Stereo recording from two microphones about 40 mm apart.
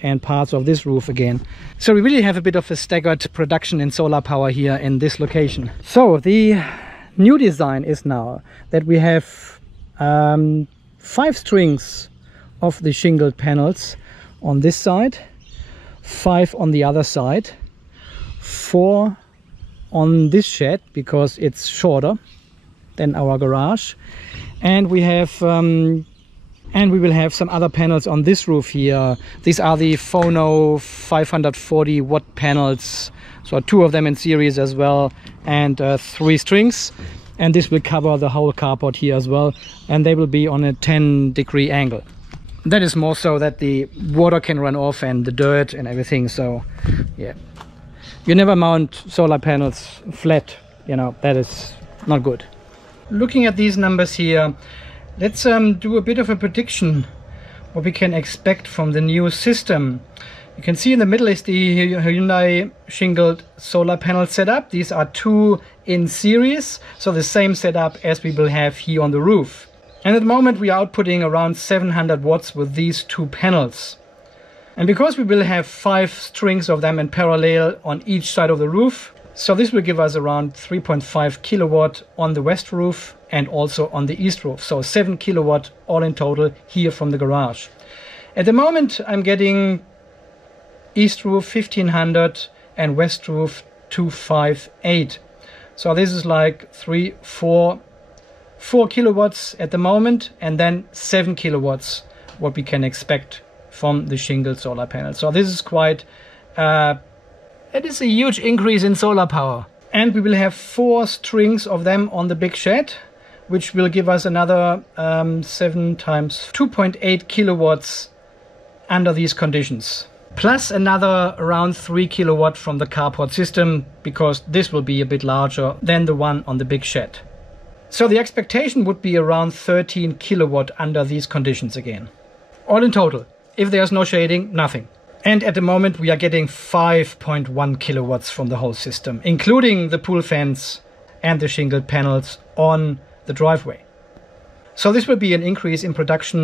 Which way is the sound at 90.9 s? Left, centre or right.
Left.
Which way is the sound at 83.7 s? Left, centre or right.
Left.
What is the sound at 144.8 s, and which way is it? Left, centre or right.
Speech, centre.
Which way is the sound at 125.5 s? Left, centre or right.
Centre.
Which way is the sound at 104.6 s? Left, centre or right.
Left.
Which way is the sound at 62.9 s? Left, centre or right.
Left.